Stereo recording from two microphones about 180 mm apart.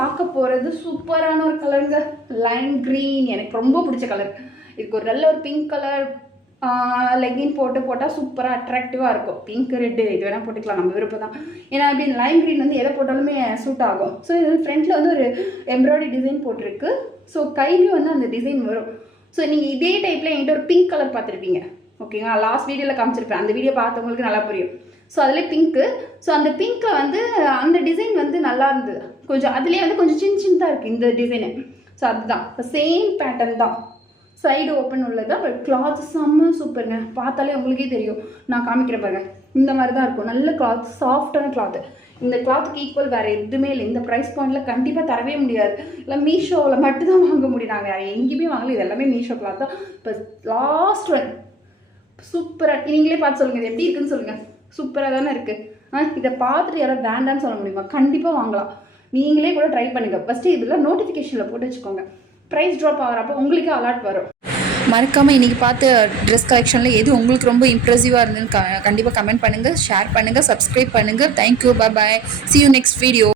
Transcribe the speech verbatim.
பார்க்க போகிறது சூப்பரான ஒரு கலருங்க, லைம் க்ரீன். எனக்கு ரொம்ப பிடிச்ச கலர். இதுக்கு ஒரு நல்ல ஒரு பிங்க் கலர் லெகின் போட்டு போட்டால் சூப்பராக அட்ராக்டிவாக இருக்கும். பிங்க் ரெட்டு இது வேணால் போட்டுக்கலாம், நம்ம விருப்பம் தான். ஏன்னா அப்படி லைம் க்ரீன் வந்து எதை போட்டாலுமே சூட் ஆகும். ஸோ இது ஃப்ரண்ட்டில் வந்து ஒரு எம்ப்ராய்டரி டிசைன் போட்டிருக்கு. ஸோ கையிலையும் வந்து அந்த டிசைன் வரும். ஸோ நீங்கள் இதே டைப்பில் என்கிட்ட ஒரு பிங்க் கலர் பார்த்துருப்பீங்க, ஓகேங்களா? லாஸ்ட் வீடியோவில் காமிச்சிருப்பேன், அந்த வீடியோ பார்த்தவங்களுக்கு நல்லா புரியும். ஸோ அதில் பிங்க்கு. ஸோ அந்த பிங்க்கில் வந்து அந்த டிசைன் வந்து நல்லா இருந்தது. கொஞ்சம் அதுலேயே வந்து கொஞ்சம் சின்ன சின்னதாக இருக்குது இந்த டிசைனு. ஸோ அதுதான் சேம் பேட்டர்ன் தான், சைடு ஓப்பன் உள்ளது. பட் கிளாத் செம்ம சூப்பருங்க, பார்த்தாலே உங்களுக்கே தெரியும். நான் காமிக்கிறேன் பாருங்க, இந்த மாதிரி தான் இருக்கும். நல்ல கிளாத், சாஃப்டான கிளாத்து. இந்த கிளாத்துக்கு ஈக்குவல் வேறு எதுவுமே இல்லை. இந்த ப்ரைஸ் பாயிண்டில் கண்டிப்பாக தரவே முடியாது. இல்லை மீஷோவில் மட்டும்தான் வாங்க முடியும். நாங்கள் வேறு எங்கேயுமே வாங்கல, இது எல்லாமே மீஷோ கிளாத் தான். இப்போ லாஸ்ட் ஒன் சூப்பராக, நீங்களே பார்த்து சொல்லுங்கள் இது எப்படி இருக்குன்னு சொல்லுங்கள். சூப்பராக தானே இருக்குது. ஆ இதை பார்த்துட்டு யாராவது வேண்டான்னு சொல்ல முடியுமா? கண்டிப்பாக வாங்கலாம், நீங்களே கூட ட்ரை பண்ணுங்கள். ஃபஸ்ட்டு இதெல்லாம் நோட்டிஃபிகேஷனில் போட்டு வச்சுக்கோங்க. ப்ரைஸ் ட்ராப் ஆகிறப்போ உங்களுக்கே அலர்ட் வரும். மறக்காமல் இன்றைக்கி பார்த்து ட்ரெஸ் கலெக்ஷனில் எது உங்களுக்கு ரொம்ப இம்ப்ரெசிவாக இருந்ததுன்னு க கண்டிப்பாக கமெண்ட் பண்ணுங்கள், ஷேர் பண்ணுங்கள், சப்ஸ்கிரைப் பண்ணுங்கள். Thank you, bye bye, see you next video.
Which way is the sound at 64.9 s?
25° right (ahead or behind).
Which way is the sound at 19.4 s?
5° right (ahead or behind).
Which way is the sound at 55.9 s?
10° right (ahead or behind).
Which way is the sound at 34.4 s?
15° right (ahead or behind).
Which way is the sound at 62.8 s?
10° right (ahead or behind).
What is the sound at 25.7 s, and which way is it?
A woman's voice, centre (ahead or behind).